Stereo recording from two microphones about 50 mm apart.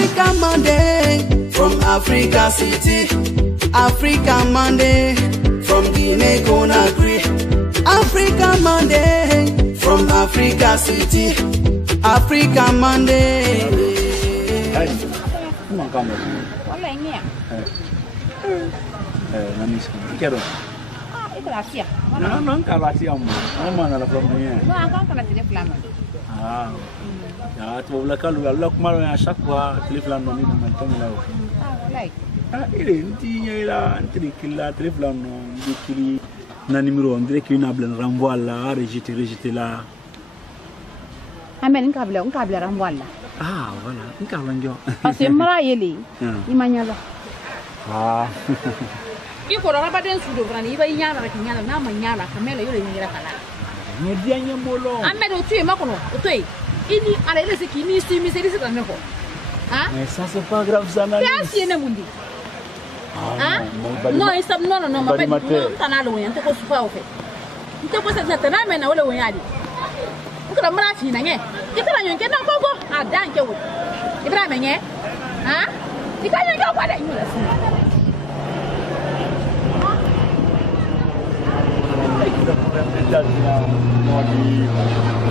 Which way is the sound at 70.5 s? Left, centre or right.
Centre.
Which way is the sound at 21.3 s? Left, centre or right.
Centre.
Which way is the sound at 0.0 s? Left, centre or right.
Centre.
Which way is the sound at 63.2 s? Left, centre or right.
Centre.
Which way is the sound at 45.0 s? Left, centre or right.
Centre.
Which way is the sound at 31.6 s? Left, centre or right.
Centre.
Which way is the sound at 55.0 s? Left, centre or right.
Centre.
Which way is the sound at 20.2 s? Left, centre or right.
Centre.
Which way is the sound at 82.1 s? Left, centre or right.
Centre.